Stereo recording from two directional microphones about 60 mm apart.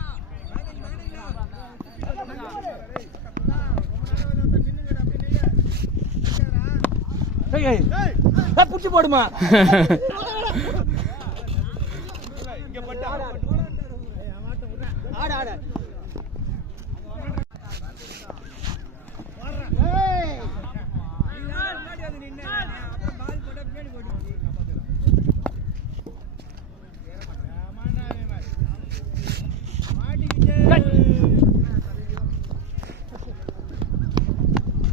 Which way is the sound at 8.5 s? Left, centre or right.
Right.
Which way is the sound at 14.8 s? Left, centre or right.
Right.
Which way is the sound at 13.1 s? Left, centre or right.
Right.